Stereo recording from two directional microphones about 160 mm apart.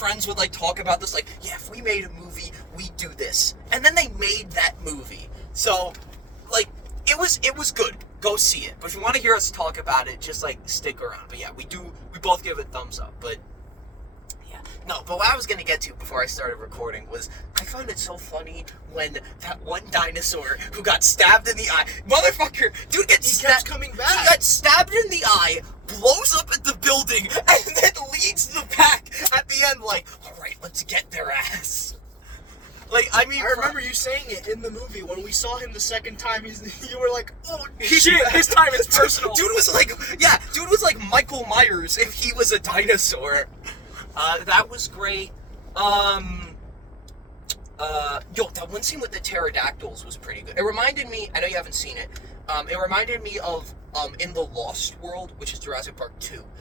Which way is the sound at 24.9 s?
25° right (ahead or behind).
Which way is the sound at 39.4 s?
25° right (ahead or behind).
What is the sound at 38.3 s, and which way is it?
Speech, 10° left (ahead or behind).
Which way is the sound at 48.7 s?
25° right (ahead or behind).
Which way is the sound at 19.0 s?
20° right (ahead or behind).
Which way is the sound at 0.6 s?
20° right (ahead or behind).